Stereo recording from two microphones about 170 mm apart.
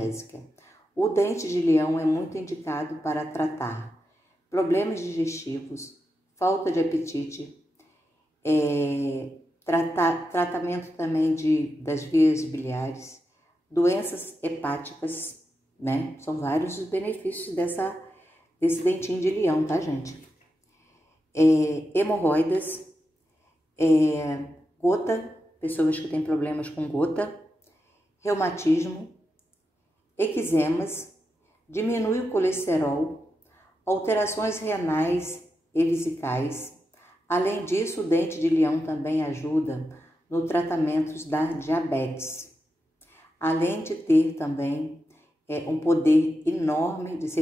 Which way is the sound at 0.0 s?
15° left (ahead or behind).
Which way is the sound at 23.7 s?
15° left (ahead or behind).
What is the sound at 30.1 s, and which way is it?
A woman's voice, 15° left (ahead or behind).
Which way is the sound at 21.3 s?
15° left (ahead or behind).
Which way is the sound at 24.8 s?
15° left (ahead or behind).